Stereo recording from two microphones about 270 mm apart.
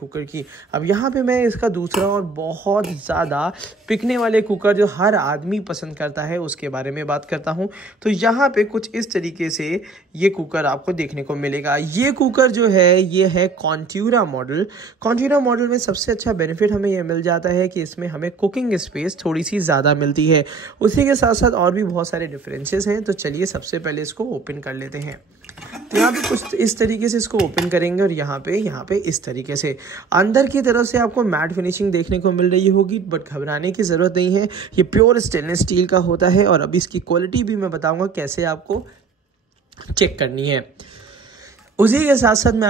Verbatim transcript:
Cooker की। अब यहाँ पे मैं इसका दूसरा और बहुत ज़्यादा पिकने वाले कुकर जो हर आदमी पसंद करता है उसके बारे में बात करता हूँ। तो यहाँ पे कुछ इस तरीके से ये कुकर आपको देखने को मिलेगा। ये कुकर जो है ये है कॉन्ट्यूरा मॉडल। कॉन्ट्यूरा मॉडल में सबसे अच्छा बेनिफिट हमें ये मिल जाता है कि इसमें हमें कुकिंग स्पेस थोड़ी सी ज़्यादा मिलती है। उसी के साथ साथ और भी बहुत सारे डिफरेंसेस हैं। तो चलिए सबसे पहले इसको ओपन कर लेते हैं। तो यहाँ पे कुछ इस तरीके से इसको ओपन करेंगे और यहाँ पे यहाँ पे इस तरीके से अंदर की तरफ से आपको मैट फिनिशिंग देखने को मिल रही होगी, बट घबराने की ज़रूरत नहीं है। ये प्योर स्टेनलेस स्टील का होता है और अभी इसकी क्वालिटी भी मैं बताऊंगा कैसे आपको चेक करनी है। उसी के साथ साथ मैं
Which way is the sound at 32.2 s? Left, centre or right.
Left.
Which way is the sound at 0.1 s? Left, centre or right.
Centre.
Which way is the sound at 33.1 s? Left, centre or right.
Centre.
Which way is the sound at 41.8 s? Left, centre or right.
Centre.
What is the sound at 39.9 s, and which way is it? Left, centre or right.
Speech, centre.